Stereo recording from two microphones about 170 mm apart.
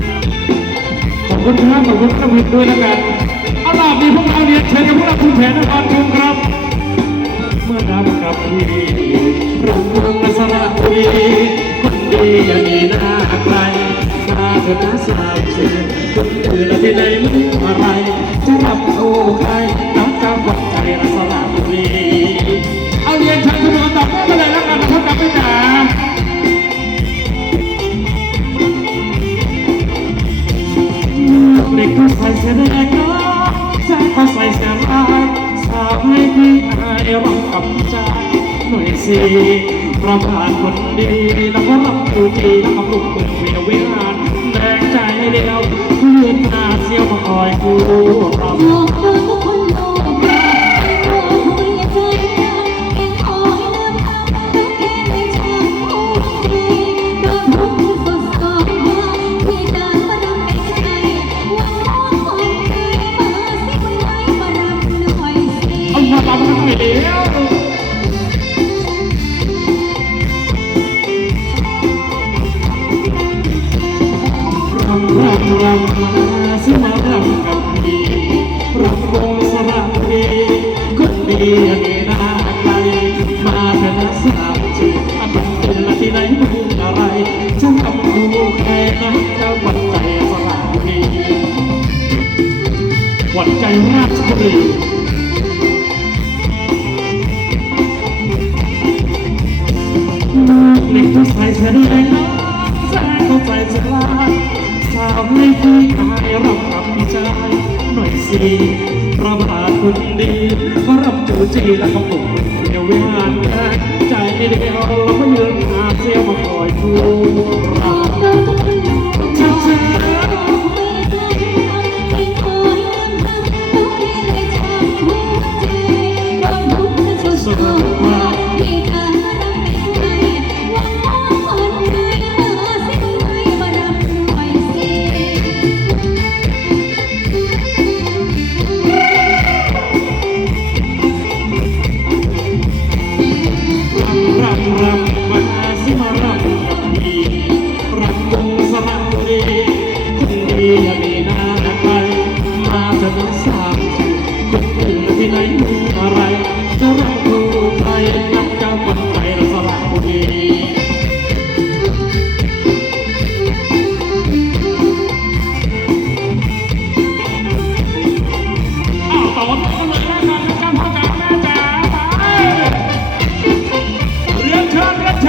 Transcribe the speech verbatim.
ขอบคุณครับขอบคุณกวินด้วยนะครับเอาล่ะมีพวกเราเรียนเชิญกับพวกเราคุณแผนนครชุมครับเมื่อน้ำกับพี่รุ่งเรืองสระบุรีคนดีอย่ามีหน้าใครมาเถิดนะสายเชื่อคนอื่นละที่ไหนมึงอะไรจะรับโอ้ใครน้ำกาวัดใจละสระบุรีเอาเรียนเชิญทุกคนตัดไม่เป็นไรแล้วกันนะครับตัดไม่จ๋าเด็กก็ใส่เสื้อแดงน้องแซ่ก็ใส่เสื้อลายสาวให้พี่อายร้องกับใจหน่อยสิเราผ่านคนดีแล้วก็รับดูดีแล้วก็ปลุกเมืองเวียนเวียนแดงใจเดียวยืนหน้าเสียวมาคอยกูเรารำมาสิมารำกับพี่รำวงสระบุรีคนดีอย่ามีหน้าใครมาเถิดนะสาวชื่ออันเป็นละที่ไหนมึงอะไรจะทำดูใครนะเจ้าวัดใจสระบุรีวัดใจราชบุรีเด็กผู้ใส่เสื้อแดงน้องแซ่ก็ใส่เสื้อลายสาวให้พี่อายรับกับใจหน่อยสิประบาดคนดีก็รับจูจีและก็ปลุกเดียวเวียนใจเดียวเราไม่ยืนหาเสียวมาคอยดูเราจะเจอสุดว่า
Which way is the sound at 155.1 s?
25° right (ahead or behind).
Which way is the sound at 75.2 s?
25° right (ahead or behind).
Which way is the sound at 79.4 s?
30° right (ahead or behind).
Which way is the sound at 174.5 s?
30° right (ahead or behind).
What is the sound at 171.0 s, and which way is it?
Music, 30° right (ahead or behind).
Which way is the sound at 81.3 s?
25° right (ahead or behind).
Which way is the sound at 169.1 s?
30° right (ahead or behind).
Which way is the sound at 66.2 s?
30° right (ahead or behind).